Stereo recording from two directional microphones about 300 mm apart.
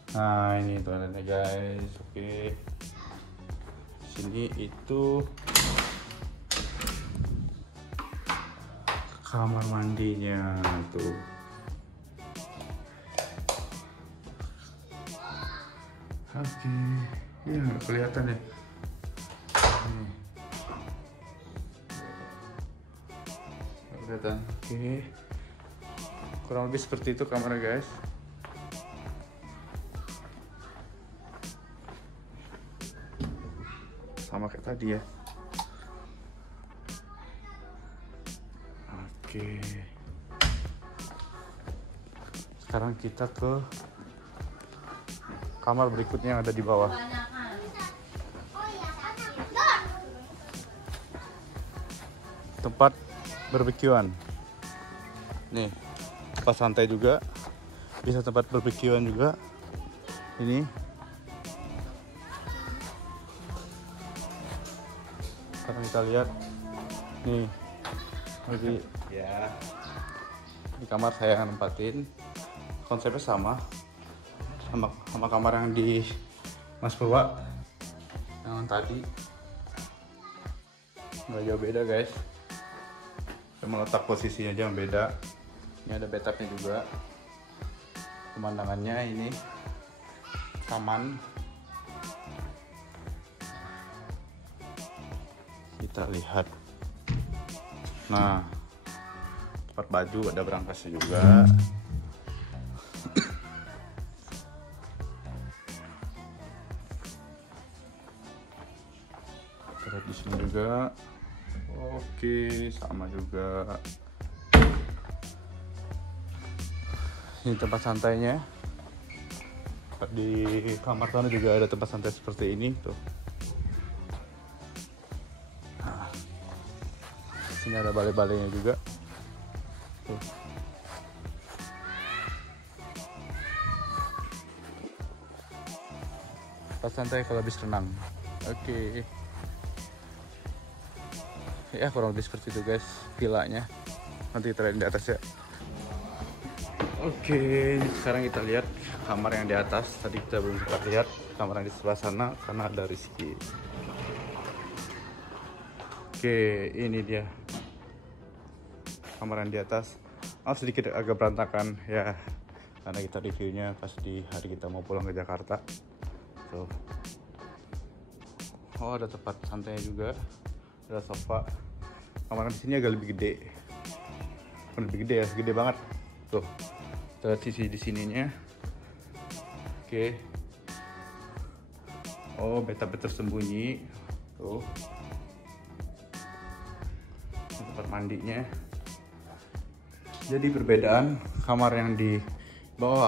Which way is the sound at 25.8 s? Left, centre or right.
Centre.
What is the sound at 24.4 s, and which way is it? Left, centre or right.
Speech, centre.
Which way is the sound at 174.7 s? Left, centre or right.
Centre.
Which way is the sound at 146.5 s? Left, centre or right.
Centre.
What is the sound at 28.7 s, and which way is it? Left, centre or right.
Music, centre.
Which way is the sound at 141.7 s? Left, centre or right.
Centre.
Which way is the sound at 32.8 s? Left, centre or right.
Centre.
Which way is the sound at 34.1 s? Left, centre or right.
Centre.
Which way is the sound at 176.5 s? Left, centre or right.
Centre.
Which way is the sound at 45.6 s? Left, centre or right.
Centre.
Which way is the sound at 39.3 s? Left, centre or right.
Centre.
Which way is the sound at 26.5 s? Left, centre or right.
Centre.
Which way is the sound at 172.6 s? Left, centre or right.
Centre.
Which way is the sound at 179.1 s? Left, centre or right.
Centre.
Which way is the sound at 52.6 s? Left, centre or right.
Centre.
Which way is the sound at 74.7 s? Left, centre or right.
Centre.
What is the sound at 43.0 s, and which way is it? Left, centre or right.
Speech, centre.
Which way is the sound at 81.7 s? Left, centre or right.
Centre.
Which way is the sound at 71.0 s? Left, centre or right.
Centre.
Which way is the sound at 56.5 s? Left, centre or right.
Centre.